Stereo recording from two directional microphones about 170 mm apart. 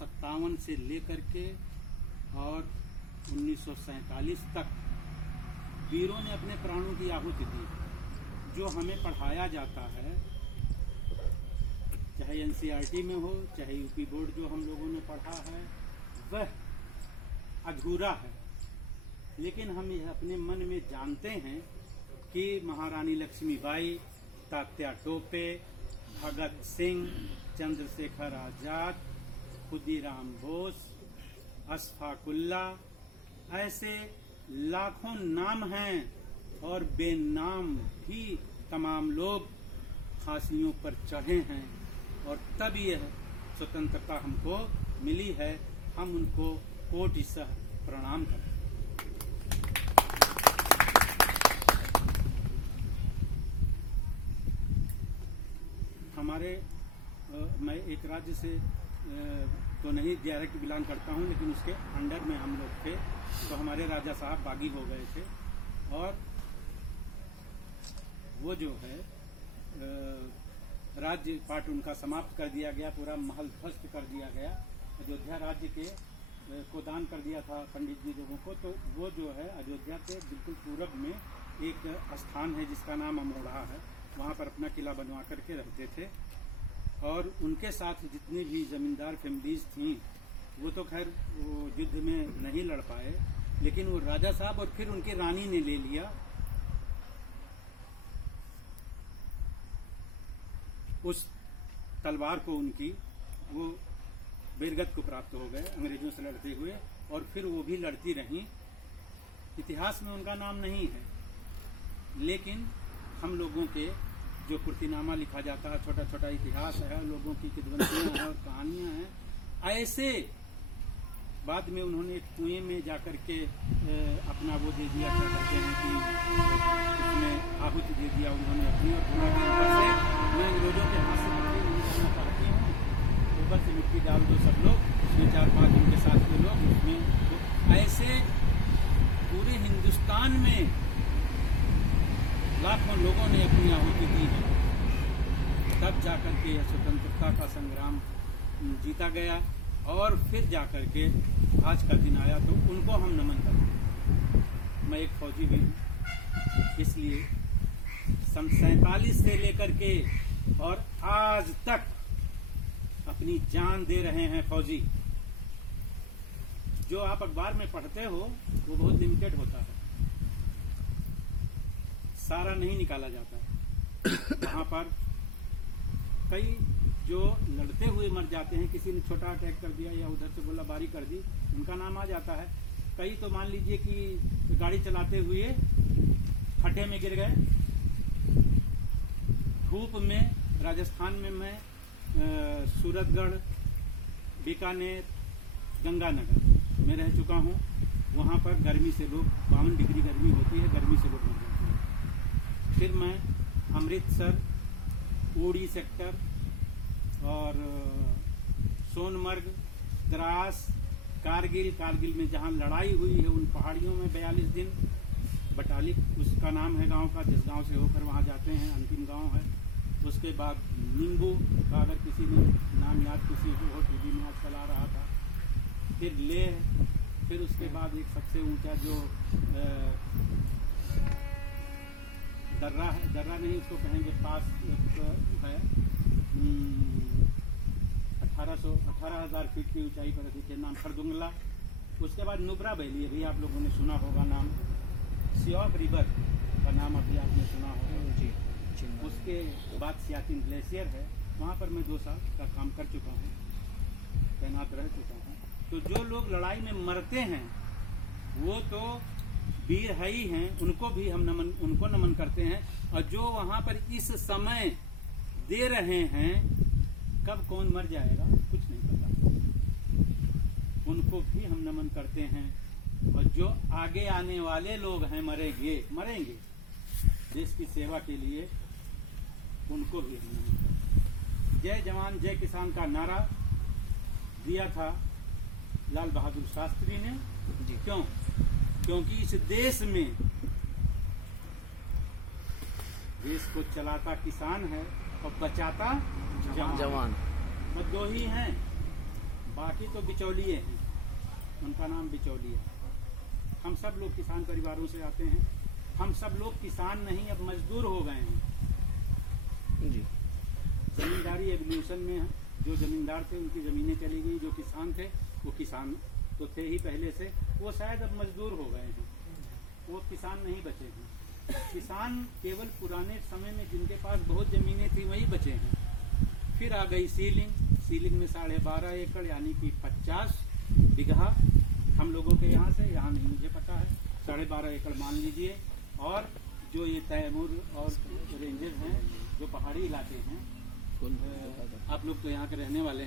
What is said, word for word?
सत्तावन से लेकर के और उन्नीस सौ सैंतालीस तक वीरों ने अपने प्राणों की आहुति दी। जो हमें पढ़ाया जाता है, चाहे एन सी आर टी में हो, चाहे यूपी बोर्ड जो हम लोगों ने पढ़ा है, वह अधूरा है। लेकिन हम अपने मन में जानते हैं कि महारानी लक्ष्मीबाई, तात्या टोपे, भगत सिंह, चंद्रशेखर आजाद, खुदीराम बोस, अशफाकुल्ला, ऐसे लाखों नाम हैं और बेनाम भी तमाम लोग फांसियों पर चढ़े हैं और तब यह स्वतंत्रता हमको मिली है। हम उनको कोटिशः प्रणाम करते हैं। हमारे आ, मैं एक राज्य से आ, तो नहीं डायरेक्ट बिलोंग करता हूं, लेकिन उसके अंडर में हम लोग थे। तो हमारे राजा साहब बागी हो गए थे और वो जो है राज्य पार्ट उनका समाप्त कर दिया गया, पूरा महल ध्वस्त कर दिया गया। अयोध्या राज्य के को दान कर दिया था पंडित जी लोगों को। तो वो जो है अयोध्या के बिल्कुल पूरब में एक स्थान है जिसका नाम अमरोहा है, वहाँ पर अपना किला बनवा करके रहते थे। और उनके साथ जितनी भी जमींदार फैमिलीज थीं वो तो खैर वो युद्ध में नहीं लड़ पाए, लेकिन वो राजा साहब और फिर उनकी रानी ने ले लिया। उस तलवार को उनकी वो वीरगति को प्राप्त हो गए अंग्रेजों से लड़ते हुए, और फिर वो भी लड़ती रहीं। इतिहास में उनका नाम नहीं है, लेकिन हम लोगों के जो कीर्तिनामा लिखा जाता है, छोटा छोटा इतिहास है, लोगों की किदवंतियां हैं और कहानियां हैं। ऐसे बाद में उन्होंने एक कुएं में जाकर के अपना वो दे दिया, क्या कहते हैं कि उसमें आहुति दे दिया उन्होंने अपनी, और गुना के ऊपर से मैं अंग्रेजों के हाथ से पकड़ी नहीं करना चाहती हूँ, ऊपर से मिट्टी डाल दो सब लोग, उसमें चार पाँच उनके साथ के लोग उसमें। तो ऐसे पूरे हिंदुस्तान में लाखों लोगों ने अपनी आहुति दी है, तब जाकर के यह स्वतंत्रता का संग्राम जीता गया और फिर जाकर के आज का दिन आया। तो उनको हम नमन करते हैं। मैं एक फौजी भी हूँ, इसलिए सन सैंतालीस से लेकर के और आज तक अपनी जान दे रहे हैं फौजी। जो आप अखबार में पढ़ते हो वो बहुत लिमिटेड होता है, सारा नहीं निकाला जाता। वहाँ पर कई जो लड़ते हुए मर जाते हैं, किसी ने छोटा अटैक कर दिया या उधर से गोलाबारी कर दी, उनका नाम आ जाता है। कई तो मान लीजिए कि गाड़ी चलाते हुए खड्डे में गिर गए, धूप में, राजस्थान में मैं सूरतगढ़, बीकानेर, गंगानगर में रह चुका हूँ। वहाँ पर गर्मी से लोग, बावन डिग्री गर्मी होती है, गर्मी से लोग मर जाते हैं। फिर मैं अमृतसर, उड़ी सेक्टर और सोनमर्ग, द्रास, कारगिल, कारगिल में जहाँ लड़ाई हुई है उन पहाड़ियों में बयालीस दिन, बटालिक उसका नाम है गांव का, जिस गांव से होकर वहाँ जाते हैं, अंतिम गांव है। उसके बाद नींबू का अगर किसी ने नाम याद किसी को हो, टीवी में आज चला रहा था। फिर लेह, फिर उसके बाद एक सबसे ऊंचा जो दर्रा है, दर्रा नहीं उसको कहेंगे, पास है, अठारह सौ अठारह हजार फीट की ऊंचाई पर अधिक है, नाम खरदुंगला। उसके बाद नुब्रा वैली, अभी आप लोगों ने सुना होगा नाम, सियोक रिवर का नाम अभी आपने सुना होगा जी। उसके बाद सियाचिन ग्लेशियर है, वहाँ पर मैं दो साल का काम कर चुका हूँ, तैनात रह चुका हूँ। तो जो लोग लड़ाई में मरते हैं वो तो वीर है ही हैं, उनको भी हम नमन उनको नमन करते हैं। और जो वहाँ पर इस समय दे रहे हैं, कब कौन मर जाएगा कुछ नहीं पता, उनको भी हम नमन करते हैं। और जो आगे आने वाले लोग हैं मरेंगे मरेंगे देश की सेवा के लिए, उनको भी हम नमन करते हैं। जय जवान जय किसान का नारा दिया था लाल बहादुर शास्त्री ने। क्यों? क्योंकि इस देश में देश को चलाता किसान है और बचाता जवान, जवान। बस दो ही हैं, बाकी तो बिचौलिए हैं, उनका नाम बिचौलिया। हम सब लोग किसान परिवारों से आते हैं, हम सब लोग किसान नहीं अब मजदूर हो गए हैं जी। जमींदारी एवोल्यूशन में जो जमींदार थे उनकी जमीनें चली गई, जो किसान थे वो किसान तो थे ही पहले से, वो शायद अब मजदूर हो गए हैं, वो किसान नहीं बचे हैं। किसान केवल पुराने समय में जिनके पास बहुत ज़मीनें थी वही बचे हैं। फिर आ गई सीलिंग, सीलिंग में साढ़े बारह एकड़ यानी कि पचास बीघा हम लोगों के यहाँ से, यहाँ नहीं मुझे पता है, साढ़े बारह एकड़ मान लीजिए। और जो ये तैमूर और रेंजेस हैं जो पहाड़ी इलाके हैं, आप लोग तो यहाँ के रहने वाले हैं।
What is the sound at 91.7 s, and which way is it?
Speech, 15° right (ahead or behind).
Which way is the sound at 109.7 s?
15° right (ahead or behind).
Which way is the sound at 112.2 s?
15° right (ahead or behind).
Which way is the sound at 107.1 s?
15° right (ahead or behind).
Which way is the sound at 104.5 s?
15° right (ahead or behind).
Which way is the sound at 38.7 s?
20° right (ahead or behind).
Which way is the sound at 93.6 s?
15° right (ahead or behind).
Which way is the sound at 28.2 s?
15° right (ahead or behind).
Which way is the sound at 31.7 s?
15° right (ahead or behind).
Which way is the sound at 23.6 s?
10° right (ahead or behind).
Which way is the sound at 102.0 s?
15° right (ahead or behind).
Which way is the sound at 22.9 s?
15° right (ahead or behind).